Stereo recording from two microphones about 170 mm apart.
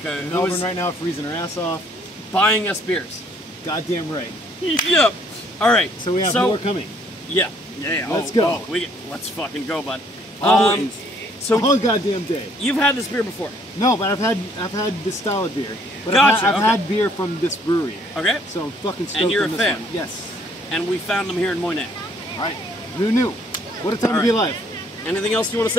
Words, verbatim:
Okay, Melbourne right now freezing her ass off. Buying us beers. Goddamn right. Yep. All right. So we have so, more coming. Yeah. Yeah. yeah. Let's oh, go. Oh, we get, let's fucking go, bud. Always. Um, so all goddamn day. You've had this beer before? No, but I've had I've had this style of beer. But gotcha. I've, had, I've okay. had beer from this brewery. Okay. So I'm fucking stoked. And you're on a this fan. One. Yes. And we found them here in Moynihan. All right. New, new. What a time all to right. be alive. Anything else you want to say?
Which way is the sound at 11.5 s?
20° left (ahead or behind).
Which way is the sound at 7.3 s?
15° left (ahead or behind).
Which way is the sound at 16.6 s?
15° left (ahead or behind).